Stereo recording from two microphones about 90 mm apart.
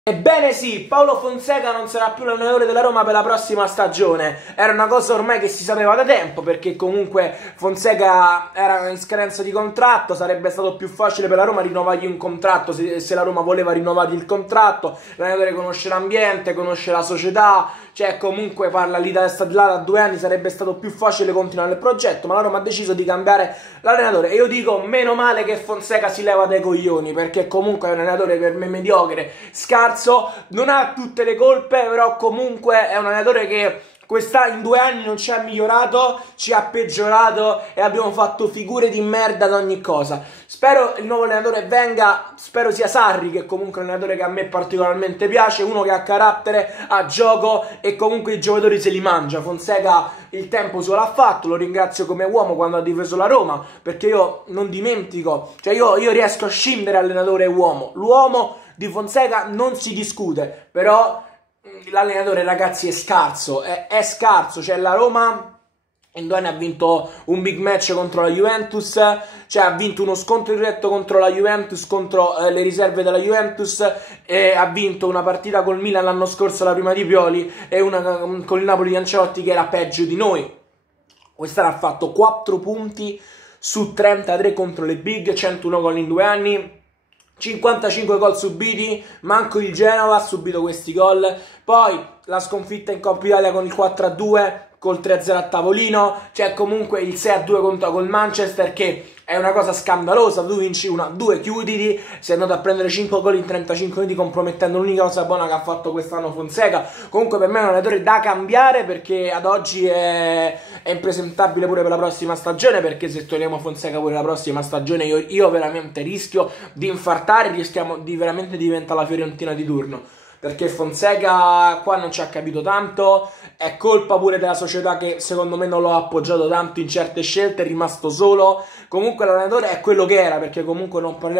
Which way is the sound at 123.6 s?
60° left (ahead or behind).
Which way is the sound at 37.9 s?
40° left (ahead or behind).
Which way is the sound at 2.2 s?
25° left (ahead or behind).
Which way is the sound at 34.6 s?
50° left (ahead or behind).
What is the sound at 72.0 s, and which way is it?
A man's voice, 50° left (ahead or behind).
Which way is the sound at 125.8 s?
25° left (ahead or behind).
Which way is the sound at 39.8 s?
25° left (ahead or behind).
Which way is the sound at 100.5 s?
50° left (ahead or behind).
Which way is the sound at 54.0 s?
30° left (ahead or behind).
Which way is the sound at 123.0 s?
25° left (ahead or behind).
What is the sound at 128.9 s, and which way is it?
Speech, 35° left (ahead or behind).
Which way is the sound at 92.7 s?
35° left (ahead or behind).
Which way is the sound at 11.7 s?
25° left (ahead or behind).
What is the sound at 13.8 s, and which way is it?
Speech, 50° left (ahead or behind).